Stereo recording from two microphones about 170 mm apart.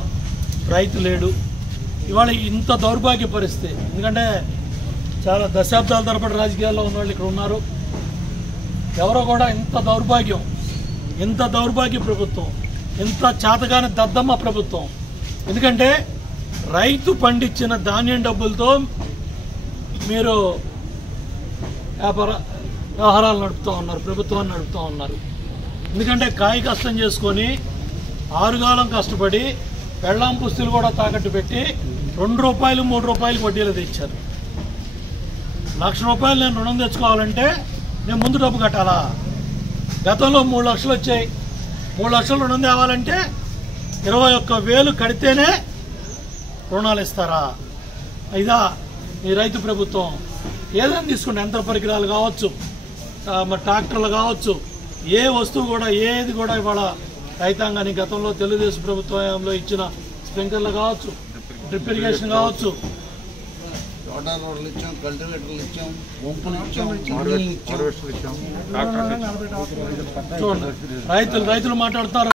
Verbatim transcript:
రైతు లేడు. ఇవాళ ఇంత దౌర్భాగ్య పరిస్థితి. ఎందుకంటే చాలా దశాబ్దాల తరబడి రాజకీయాల్లో ఉన్న వాళ్ళు ఇక్కడ ఉన్నారు. ఎవరో కూడా ఇంత దౌర్భాగ్యం, ఇంత దౌర్భాగ్య ప్రభుత్వం, ఇంత చేతగాని దద్దమ్మ ప్రభుత్వం. ఎందుకంటే రైతు పండించిన ధాన్యం డబ్బులతో మీరు వ్యాపార వ్యవహారాలు నడుపుతూ ఉన్నారు, ప్రభుత్వాన్ని నడుపుతూ ఉన్నారు. ఎందుకంటే కాయ కష్టం చేసుకొని ఆరుగాలం కష్టపడి పెళ్ళాం పుస్తులు కూడా తాకట్టు పెట్టి రెండు రూపాయలు మూడు రూపాయలు వడ్డీలు తెచ్చారు. లక్ష రూపాయలు నేను రుణం తెచ్చుకోవాలంటే నేను ముందు డబ్బు కట్టాలా? గతంలో మూడు లక్షలు వచ్చాయి. మూడు లక్షలు రుణం తేవాలంటే ఇరవై ఒక్క వేలు కడితేనే రుణాలు ఇస్తారా? ఇదా ఈ రైతు ప్రభుత్వం? ఏదైనా తీసుకుంటే యంత్ర పరికరాలు కావచ్చు, ట్రాక్టర్లు కావచ్చు, ఏ వస్తువు కూడా ఏది కూడా ఇవాళ రైతాంగాన్ని గతంలో తెలుగుదేశం ప్రభుత్వంలో ఇచ్చిన స్ప్రింక్లర్లు కావచ్చు, డ్రిప్ ఇరిగేషన్ కావచ్చు, రైతులు రైతులు మాట్లాడుతున్నారు.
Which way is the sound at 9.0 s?
10° right (ahead or behind).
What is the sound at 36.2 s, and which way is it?
Speech, 35° right (ahead or behind).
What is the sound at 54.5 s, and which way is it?
A man's voice, 10° right (ahead or behind).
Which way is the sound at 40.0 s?
Centre (ahead or behind).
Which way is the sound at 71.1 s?
5° right (ahead or behind).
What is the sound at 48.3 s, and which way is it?
A man's voice, 10° right (ahead or behind).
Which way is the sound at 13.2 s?
10° right (ahead or behind).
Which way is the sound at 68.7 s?
5° right (ahead or behind).